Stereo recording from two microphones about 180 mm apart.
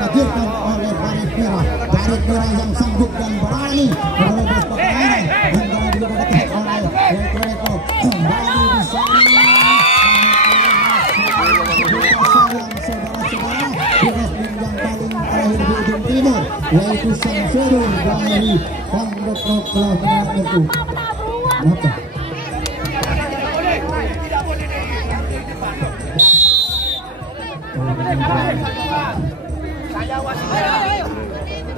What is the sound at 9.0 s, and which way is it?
Crowd, 30° left (ahead or behind).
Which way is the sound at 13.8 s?
35° left (ahead or behind).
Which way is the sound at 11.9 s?
35° left (ahead or behind).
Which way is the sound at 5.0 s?
45° right (ahead or behind).